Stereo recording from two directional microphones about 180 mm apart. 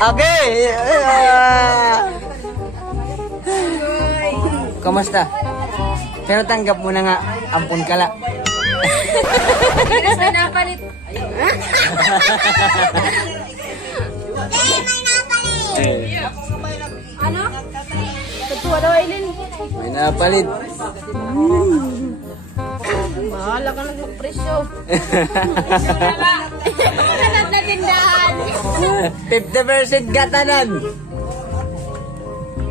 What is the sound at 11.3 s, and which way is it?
Snicker, 65° right (ahead or behind).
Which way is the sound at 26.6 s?
75° right (ahead or behind).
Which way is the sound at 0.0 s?
Centre (ahead or behind).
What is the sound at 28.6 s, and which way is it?
Speech, 15° left (ahead or behind).